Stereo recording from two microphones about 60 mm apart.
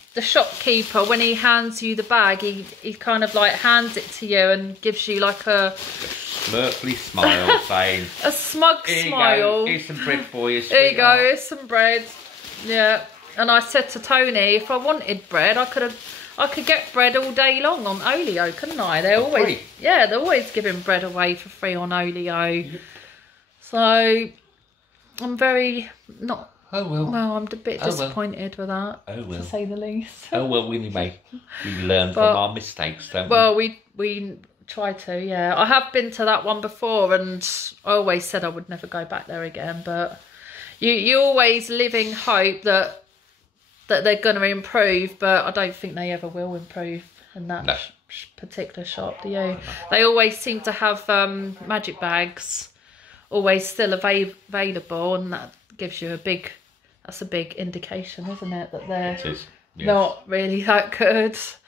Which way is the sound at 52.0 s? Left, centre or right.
Right.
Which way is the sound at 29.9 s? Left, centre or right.
Right.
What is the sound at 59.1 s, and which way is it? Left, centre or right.
A woman's voice, right.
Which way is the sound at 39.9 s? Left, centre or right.
Right.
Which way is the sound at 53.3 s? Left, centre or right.
Right.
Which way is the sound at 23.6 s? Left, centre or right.
Right.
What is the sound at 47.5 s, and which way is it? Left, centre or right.
A woman's voice, right.